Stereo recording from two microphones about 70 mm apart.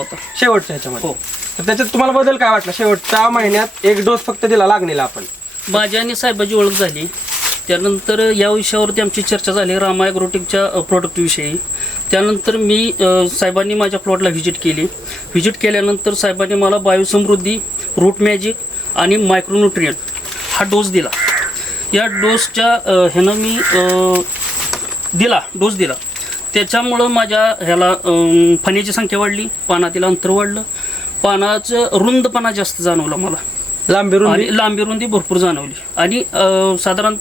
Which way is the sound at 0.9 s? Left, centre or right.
Centre.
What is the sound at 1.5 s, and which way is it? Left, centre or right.
Speech, centre.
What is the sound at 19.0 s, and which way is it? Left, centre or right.
Speech, centre.